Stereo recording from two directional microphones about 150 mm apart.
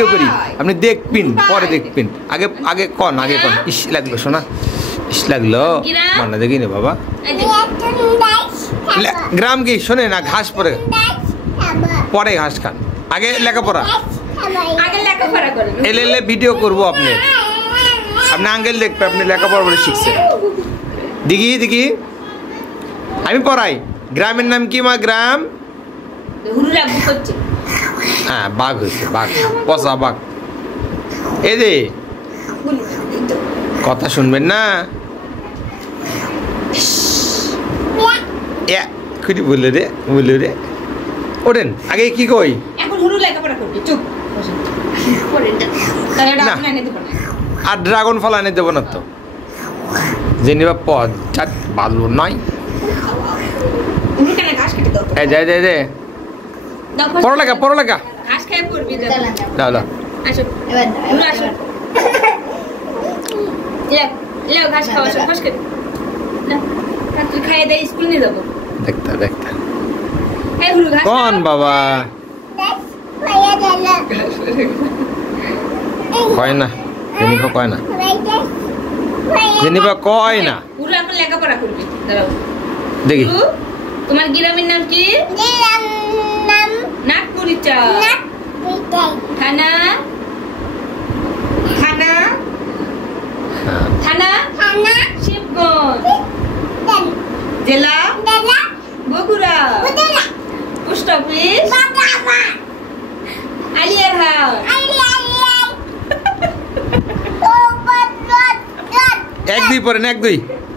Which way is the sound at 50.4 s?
Centre (ahead or behind).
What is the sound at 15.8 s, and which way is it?
A man's voice, 5° left (ahead or behind).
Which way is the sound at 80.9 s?
90° right.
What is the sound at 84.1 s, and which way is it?
A woman's voice, 90° right.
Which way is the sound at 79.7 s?
Centre (ahead or behind).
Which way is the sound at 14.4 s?
5° right (ahead or behind).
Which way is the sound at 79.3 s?
10° right (ahead or behind).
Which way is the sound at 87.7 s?
90° right.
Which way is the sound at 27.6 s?
10° right (ahead or behind).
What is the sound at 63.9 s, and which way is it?
A woman's voice, 90° right.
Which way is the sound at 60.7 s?
55° left (ahead or behind).